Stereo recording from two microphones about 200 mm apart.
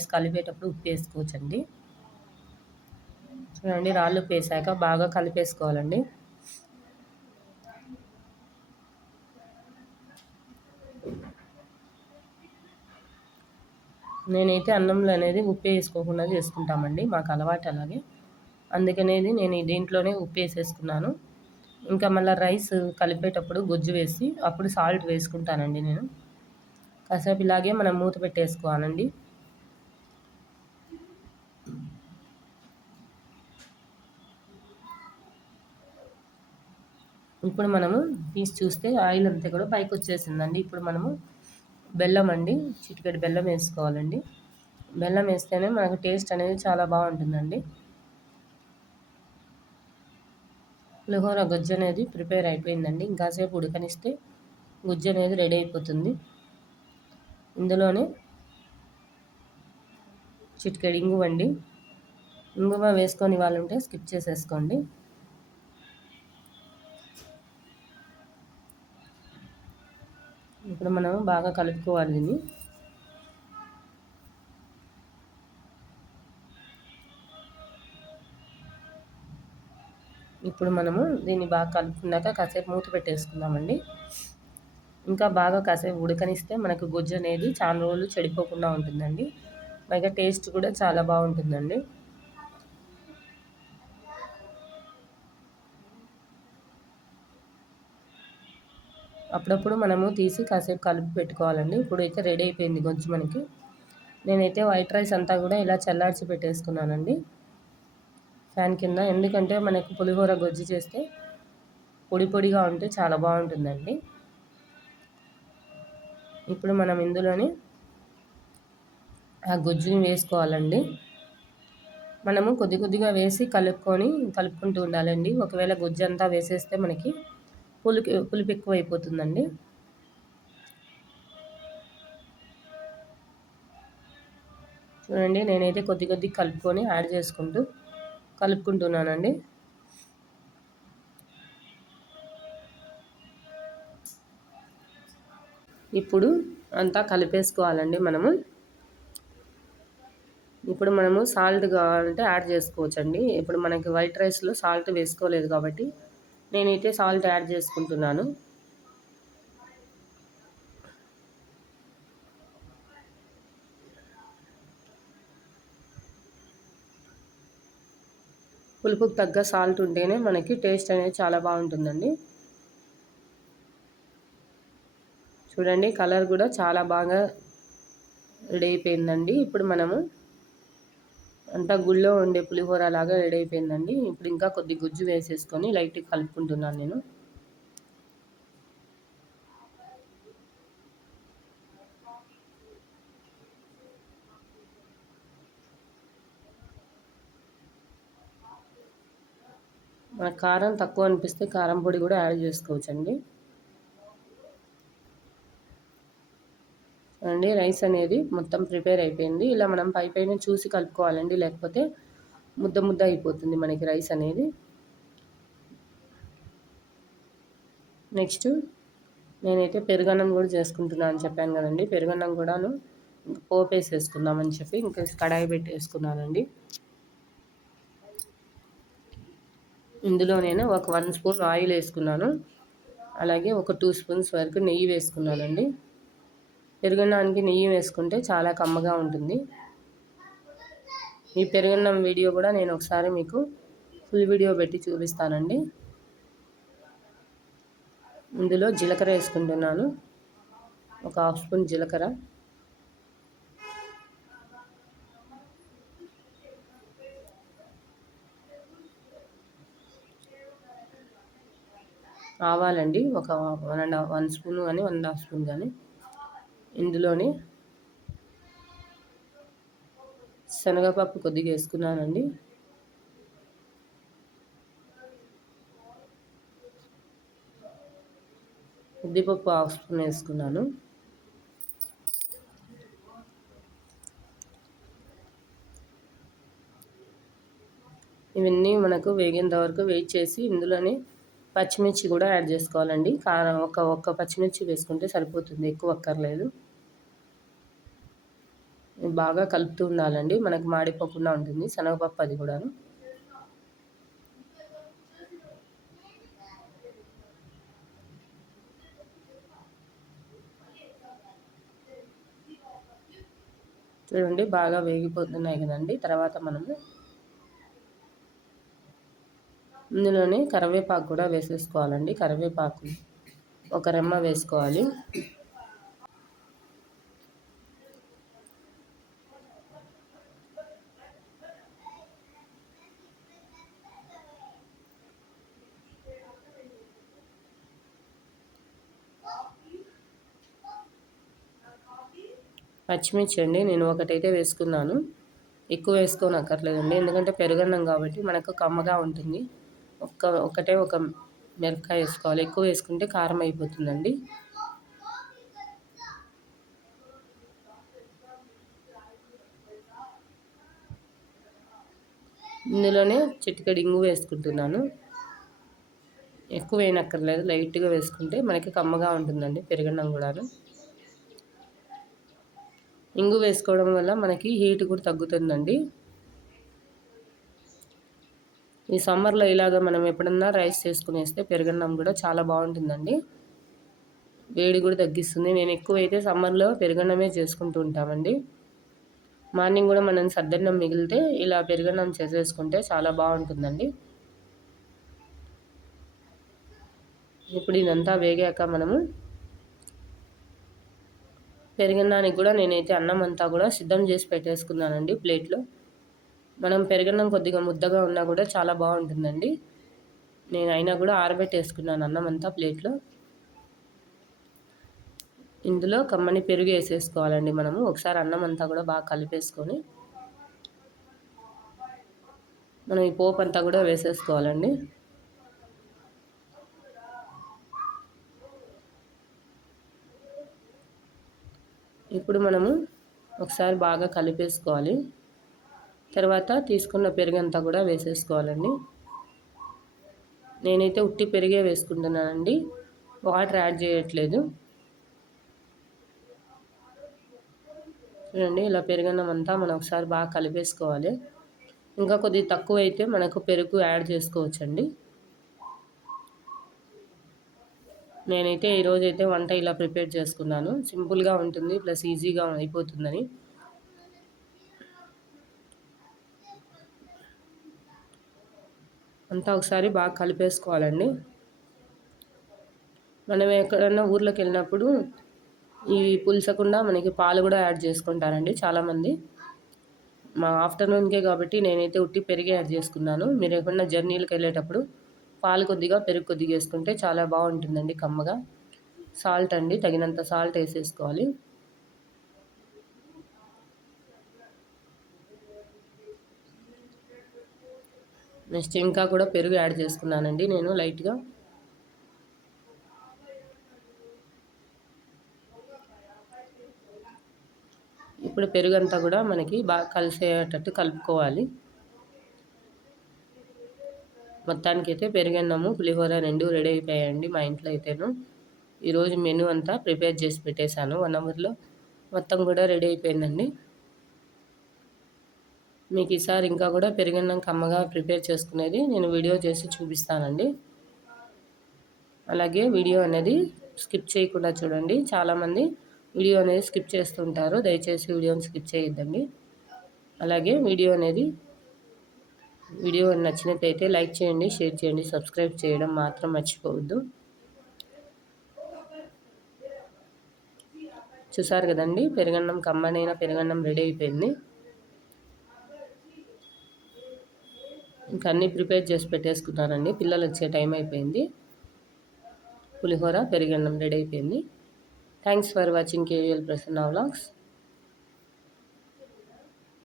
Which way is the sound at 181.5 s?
15° right (ahead or behind).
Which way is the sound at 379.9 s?
25° right (ahead or behind).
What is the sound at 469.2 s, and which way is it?
Speech, 30° right (ahead or behind).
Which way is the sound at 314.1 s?
20° right (ahead or behind).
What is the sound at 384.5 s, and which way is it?
Speech, 25° right (ahead or behind).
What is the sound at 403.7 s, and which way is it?
Speech, 25° right (ahead or behind).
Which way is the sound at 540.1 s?
25° right (ahead or behind).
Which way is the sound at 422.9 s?
25° right (ahead or behind).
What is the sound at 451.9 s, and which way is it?
Speech, 25° right (ahead or behind).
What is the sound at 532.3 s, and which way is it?
Speech, 25° right (ahead or behind).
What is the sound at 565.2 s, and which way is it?
Speech, 25° right (ahead or behind).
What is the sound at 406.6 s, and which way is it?
Speech, 25° right (ahead or behind).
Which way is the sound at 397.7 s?
25° right (ahead or behind).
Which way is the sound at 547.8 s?
25° right (ahead or behind).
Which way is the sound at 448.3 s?
25° right (ahead or behind).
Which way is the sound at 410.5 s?
25° right (ahead or behind).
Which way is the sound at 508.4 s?
25° right (ahead or behind).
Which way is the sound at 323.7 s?
20° right (ahead or behind).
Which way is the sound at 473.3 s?
30° right (ahead or behind).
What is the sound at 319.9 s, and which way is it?
Speech, 20° right (ahead or behind).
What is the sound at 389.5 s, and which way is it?
Speech, 25° right (ahead or behind).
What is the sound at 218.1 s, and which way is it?
Speech, 20° right (ahead or behind).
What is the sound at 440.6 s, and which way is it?
Speech, 25° right (ahead or behind).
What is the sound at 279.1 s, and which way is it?
Speech, 20° right (ahead or behind).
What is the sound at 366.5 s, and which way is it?
Speech, 25° right (ahead or behind).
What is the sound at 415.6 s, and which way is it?
Speech, 25° right (ahead or behind).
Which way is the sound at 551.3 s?
20° right (ahead or behind).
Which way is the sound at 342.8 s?
25° right (ahead or behind).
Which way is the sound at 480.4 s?
25° right (ahead or behind).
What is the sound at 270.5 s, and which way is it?
Speech, 20° right (ahead or behind).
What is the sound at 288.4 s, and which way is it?
Speech, 15° right (ahead or behind).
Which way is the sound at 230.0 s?
Centre (ahead or behind).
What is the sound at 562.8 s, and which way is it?
Speech, 25° right (ahead or behind).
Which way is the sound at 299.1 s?
20° right (ahead or behind).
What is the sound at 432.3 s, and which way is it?
Speech, 25° right (ahead or behind).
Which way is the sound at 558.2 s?
25° right (ahead or behind).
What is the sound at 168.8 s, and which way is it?
A woman's voice, 15° right (ahead or behind).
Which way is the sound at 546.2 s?
25° right (ahead or behind).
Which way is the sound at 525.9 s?
25° right (ahead or behind).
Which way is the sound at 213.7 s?
20° right (ahead or behind).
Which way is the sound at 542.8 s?
25° right (ahead or behind).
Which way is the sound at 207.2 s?
20° right (ahead or behind).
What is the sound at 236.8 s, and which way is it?
Speech, 15° right (ahead or behind).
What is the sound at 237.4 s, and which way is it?
Speech, 15° right (ahead or behind).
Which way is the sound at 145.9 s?
15° right (ahead or behind).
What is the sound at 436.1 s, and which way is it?
Speech, 30° right (ahead or behind).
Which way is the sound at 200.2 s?
25° right (ahead or behind).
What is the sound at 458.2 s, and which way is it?
Speech, 25° right (ahead or behind).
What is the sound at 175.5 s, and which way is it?
A woman's voice, 15° right (ahead or behind).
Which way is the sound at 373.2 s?
25° right (ahead or behind).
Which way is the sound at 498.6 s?
25° right (ahead or behind).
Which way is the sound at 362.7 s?
25° right (ahead or behind).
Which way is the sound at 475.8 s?
25° right (ahead or behind).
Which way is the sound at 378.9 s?
25° right (ahead or behind).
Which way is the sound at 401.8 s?
30° right (ahead or behind).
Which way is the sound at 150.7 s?
10° right (ahead or behind).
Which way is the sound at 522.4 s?
25° right (ahead or behind).